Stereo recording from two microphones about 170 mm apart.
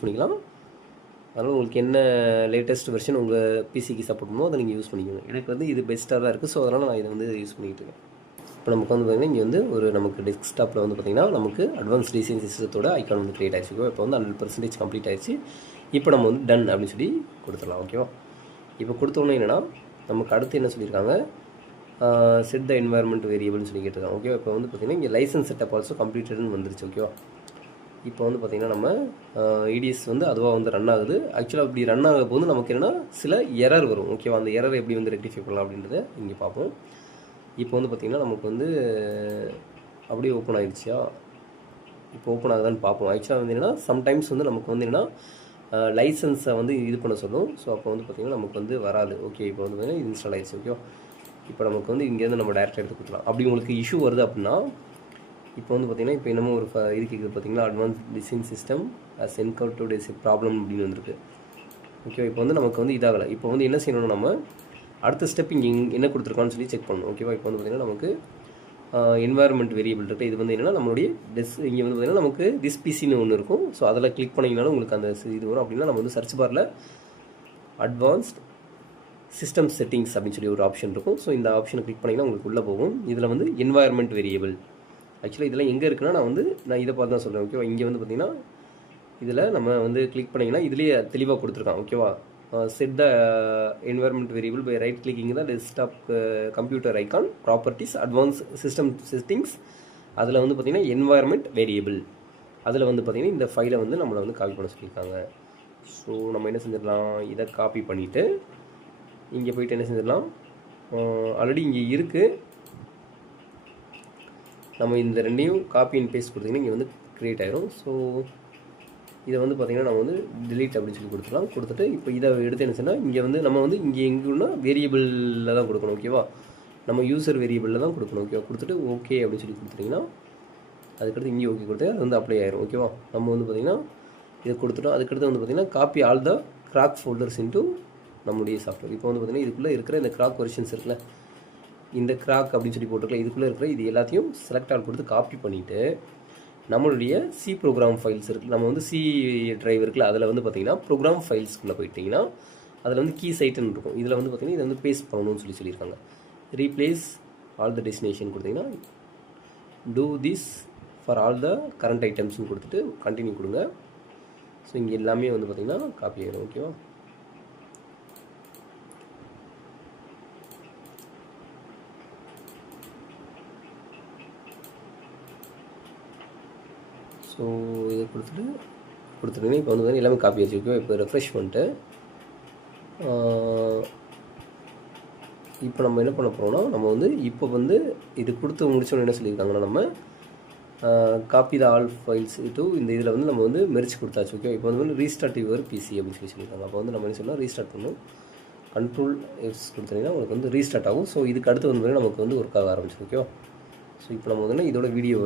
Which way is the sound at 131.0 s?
50° right (ahead or behind).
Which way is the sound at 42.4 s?
50° right (ahead or behind).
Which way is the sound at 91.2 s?
50° right (ahead or behind).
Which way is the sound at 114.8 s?
50° right (ahead or behind).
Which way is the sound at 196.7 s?
50° right (ahead or behind).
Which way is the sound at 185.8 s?
55° right (ahead or behind).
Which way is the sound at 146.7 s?
50° right (ahead or behind).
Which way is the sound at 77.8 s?
55° right (ahead or behind).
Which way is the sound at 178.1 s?
50° right (ahead or behind).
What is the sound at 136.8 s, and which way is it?
Speech, 50° right (ahead or behind).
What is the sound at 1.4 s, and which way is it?
Speech, 50° right (ahead or behind).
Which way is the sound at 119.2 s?
60° right (ahead or behind).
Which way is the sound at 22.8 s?
50° right (ahead or behind).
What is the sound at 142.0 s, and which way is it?
Speech, 50° right (ahead or behind).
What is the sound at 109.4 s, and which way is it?
Speech, 55° right (ahead or behind).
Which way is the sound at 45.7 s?
50° right (ahead or behind).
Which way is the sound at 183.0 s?
50° right (ahead or behind).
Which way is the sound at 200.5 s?
55° right (ahead or behind).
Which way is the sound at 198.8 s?
55° right (ahead or behind).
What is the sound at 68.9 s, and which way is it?
Speech, 55° right (ahead or behind).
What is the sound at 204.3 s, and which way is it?
Speech, 55° right (ahead or behind).